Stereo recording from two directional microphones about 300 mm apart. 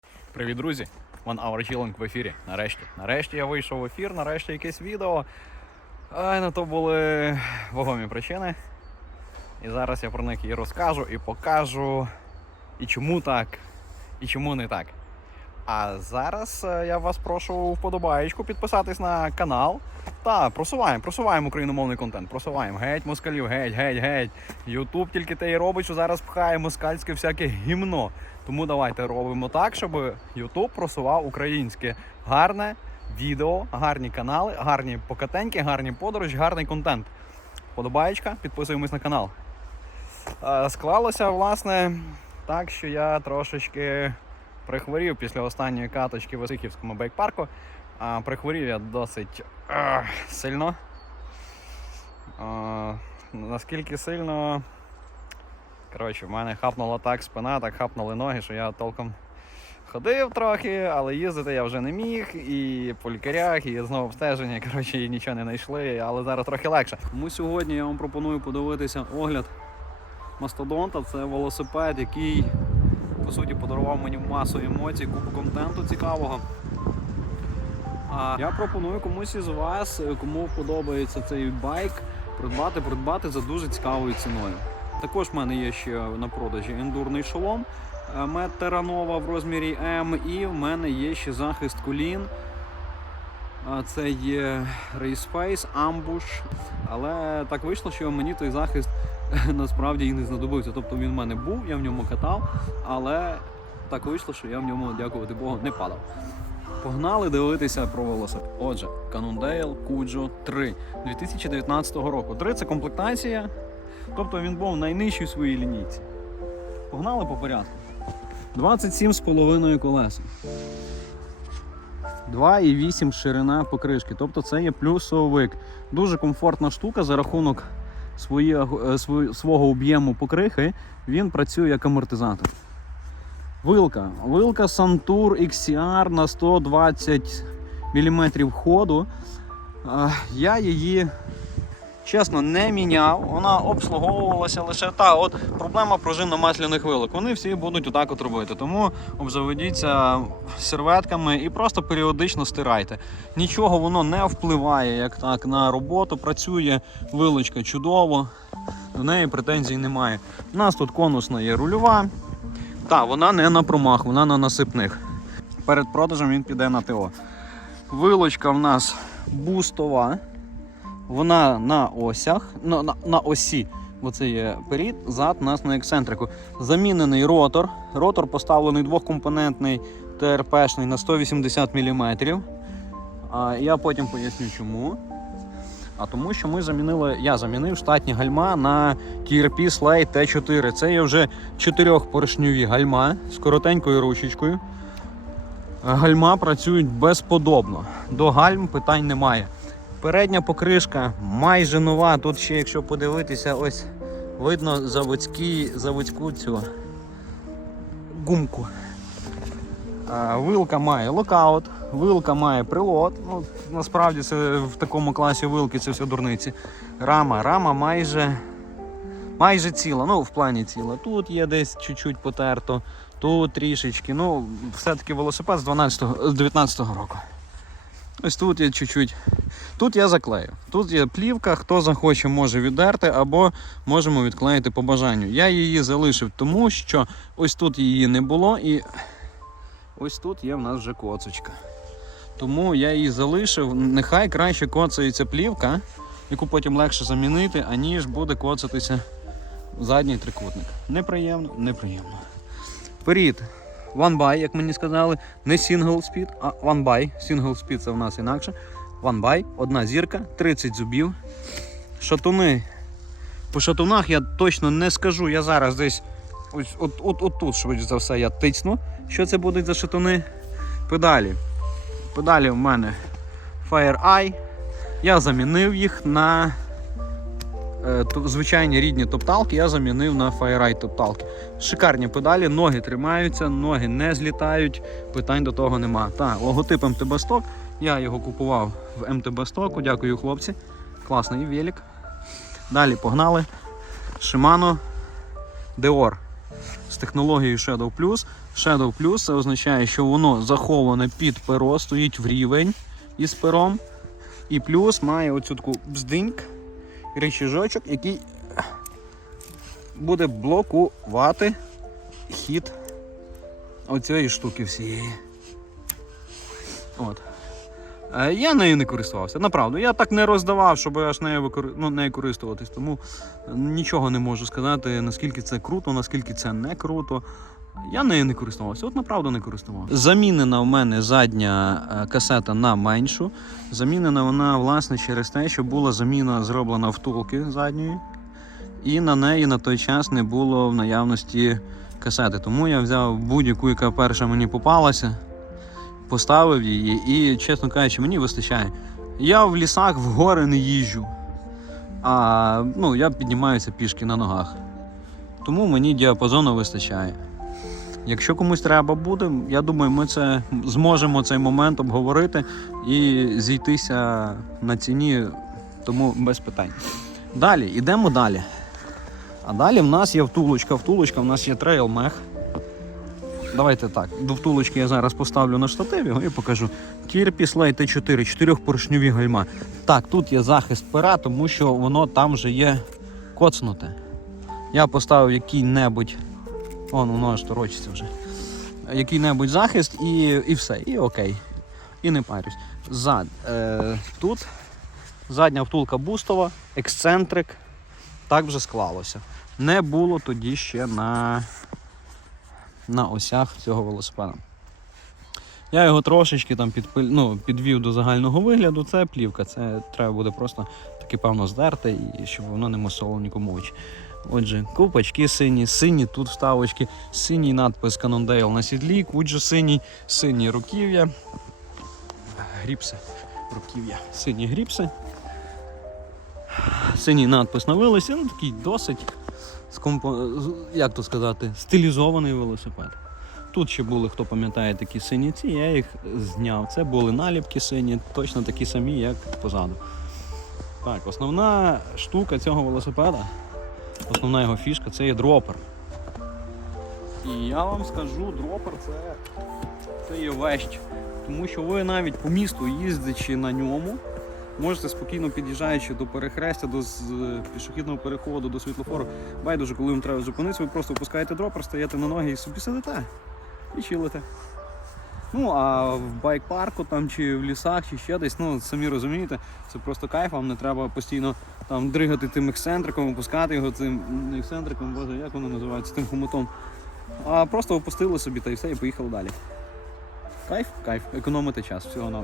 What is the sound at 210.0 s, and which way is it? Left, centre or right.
Speech, centre.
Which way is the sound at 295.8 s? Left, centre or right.
Centre.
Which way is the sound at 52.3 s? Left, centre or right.
Centre.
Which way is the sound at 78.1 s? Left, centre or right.
Centre.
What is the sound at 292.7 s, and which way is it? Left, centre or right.
Speech, centre.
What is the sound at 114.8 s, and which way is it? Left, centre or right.
Speech, centre.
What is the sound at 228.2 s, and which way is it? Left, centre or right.
Speech, centre.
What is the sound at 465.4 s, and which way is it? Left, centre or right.
Speech, centre.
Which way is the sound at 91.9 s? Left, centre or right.
Centre.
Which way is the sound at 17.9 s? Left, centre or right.
Centre.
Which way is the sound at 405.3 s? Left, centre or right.
Centre.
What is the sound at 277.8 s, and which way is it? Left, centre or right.
Speech, centre.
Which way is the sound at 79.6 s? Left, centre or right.
Centre.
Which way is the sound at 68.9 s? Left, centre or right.
Centre.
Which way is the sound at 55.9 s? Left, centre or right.
Centre.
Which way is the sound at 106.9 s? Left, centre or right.
Centre.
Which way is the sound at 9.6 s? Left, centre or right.
Centre.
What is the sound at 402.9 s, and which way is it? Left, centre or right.
Speech, centre.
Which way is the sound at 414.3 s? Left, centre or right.
Right.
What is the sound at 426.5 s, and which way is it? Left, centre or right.
A man's voice, right.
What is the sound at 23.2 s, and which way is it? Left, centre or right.
A man's voice, centre.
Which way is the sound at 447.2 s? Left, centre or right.
Centre.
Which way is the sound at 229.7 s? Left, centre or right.
Centre.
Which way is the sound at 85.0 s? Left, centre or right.
Centre.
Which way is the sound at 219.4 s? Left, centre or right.
Centre.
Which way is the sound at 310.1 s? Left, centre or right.
Centre.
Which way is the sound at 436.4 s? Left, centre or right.
Right.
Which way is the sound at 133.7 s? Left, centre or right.
Centre.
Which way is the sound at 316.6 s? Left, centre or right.
Centre.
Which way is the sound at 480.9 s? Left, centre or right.
Centre.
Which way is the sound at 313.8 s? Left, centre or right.
Centre.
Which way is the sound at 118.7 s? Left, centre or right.
Centre.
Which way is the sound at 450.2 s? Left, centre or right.
Centre.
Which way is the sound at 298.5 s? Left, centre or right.
Centre.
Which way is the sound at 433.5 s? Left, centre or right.
Right.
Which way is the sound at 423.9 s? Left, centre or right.
Right.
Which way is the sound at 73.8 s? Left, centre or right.
Centre.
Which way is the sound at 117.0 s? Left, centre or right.
Centre.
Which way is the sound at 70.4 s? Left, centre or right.
Centre.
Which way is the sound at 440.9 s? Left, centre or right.
Right.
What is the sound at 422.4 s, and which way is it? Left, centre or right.
Music, right.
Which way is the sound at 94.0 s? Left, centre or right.
Centre.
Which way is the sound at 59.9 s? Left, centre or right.
Centre.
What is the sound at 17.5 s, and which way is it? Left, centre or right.
Speech, centre.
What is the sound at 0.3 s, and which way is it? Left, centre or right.
Speech, centre.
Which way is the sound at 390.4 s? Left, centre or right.
Centre.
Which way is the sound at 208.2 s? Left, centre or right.
Centre.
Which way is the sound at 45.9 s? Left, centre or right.
Centre.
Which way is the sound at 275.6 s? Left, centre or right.
Centre.